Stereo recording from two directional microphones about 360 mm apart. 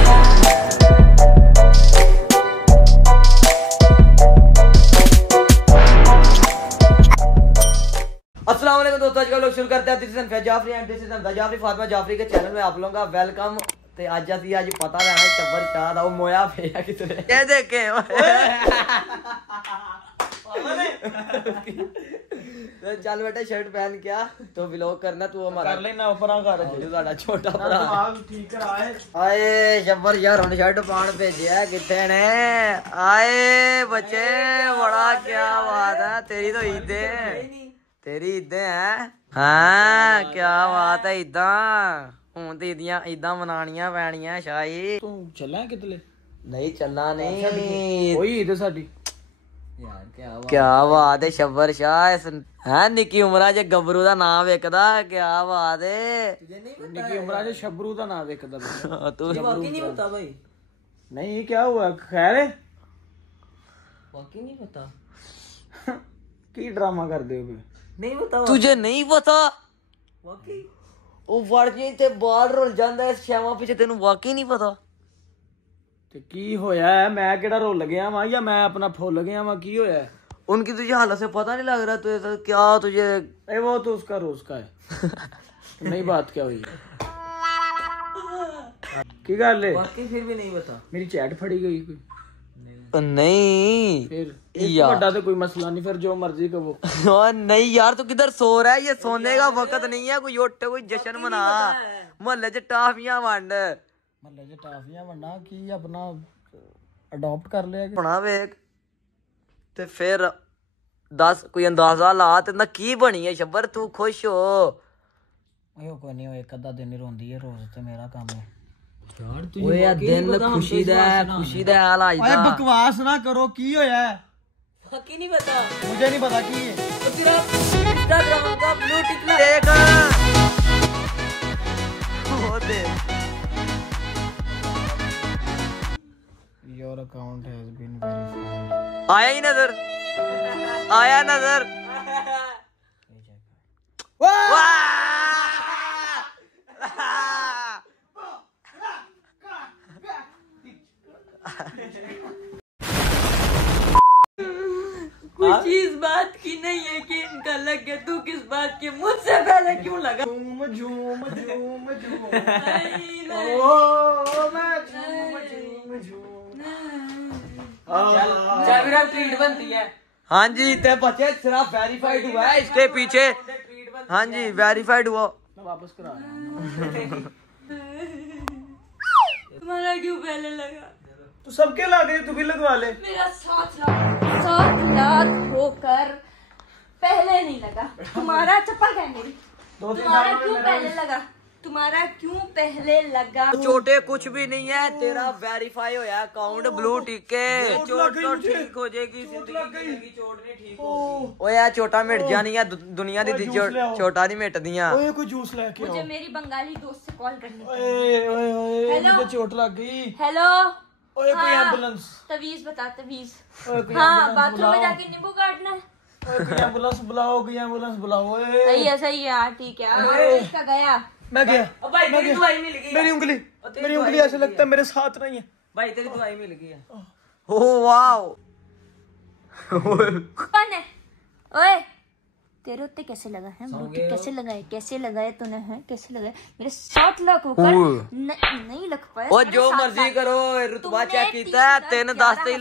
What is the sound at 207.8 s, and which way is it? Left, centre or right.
Speech, centre.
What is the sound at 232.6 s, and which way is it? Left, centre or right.
A woman's voice, centre.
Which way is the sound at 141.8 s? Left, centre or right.
Centre.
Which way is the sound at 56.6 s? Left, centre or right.
Centre.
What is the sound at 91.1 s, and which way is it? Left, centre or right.
Speech, centre.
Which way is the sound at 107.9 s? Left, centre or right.
Centre.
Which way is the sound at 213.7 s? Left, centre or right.
Centre.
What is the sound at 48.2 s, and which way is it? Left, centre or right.
Speech, centre.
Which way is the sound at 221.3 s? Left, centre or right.
Centre.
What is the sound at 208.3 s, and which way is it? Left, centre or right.
A man's voice, centre.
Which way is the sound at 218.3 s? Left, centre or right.
Left.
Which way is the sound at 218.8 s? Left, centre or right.
Centre.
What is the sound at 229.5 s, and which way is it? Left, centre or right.
A woman's voice, centre.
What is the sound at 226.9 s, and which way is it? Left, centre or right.
A woman's voice, centre.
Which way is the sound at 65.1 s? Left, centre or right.
Centre.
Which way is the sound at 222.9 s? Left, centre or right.
Centre.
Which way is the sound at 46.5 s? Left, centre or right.
Centre.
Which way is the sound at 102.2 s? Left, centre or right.
Centre.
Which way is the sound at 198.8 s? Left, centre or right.
Centre.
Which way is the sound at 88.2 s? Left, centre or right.
Centre.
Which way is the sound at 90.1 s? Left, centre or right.
Right.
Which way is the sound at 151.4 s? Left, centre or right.
Centre.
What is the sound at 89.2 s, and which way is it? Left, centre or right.
A man's voice, centre.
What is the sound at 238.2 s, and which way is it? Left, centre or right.
A woman's voice, centre.